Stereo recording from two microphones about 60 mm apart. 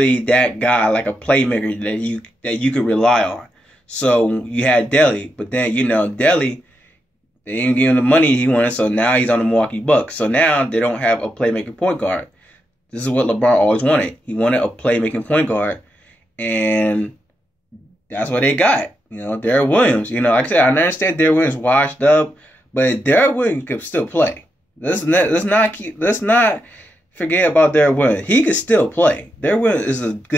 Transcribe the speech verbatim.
be that guy, like a playmaker that you that you could rely on. So you had Delly, but then you know Delly, they didn't give him the money he wanted, so now he's on the Milwaukee Bucks. So now they don't have a playmaking point guard. This is what LeBron always wanted. He wanted a playmaking point guard, and that's what they got. You know, Derrick Williams. You know, like I said, I understand Derrick Williams washed up, but Derrick Williams could still play. Let's not let's not keep let's not forget about Derrick Williams. He could still play. Derrick Williams is a good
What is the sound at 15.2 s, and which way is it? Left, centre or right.
Speech, left.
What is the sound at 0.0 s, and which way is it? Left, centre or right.
Speech, centre.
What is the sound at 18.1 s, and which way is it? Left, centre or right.
Speech, left.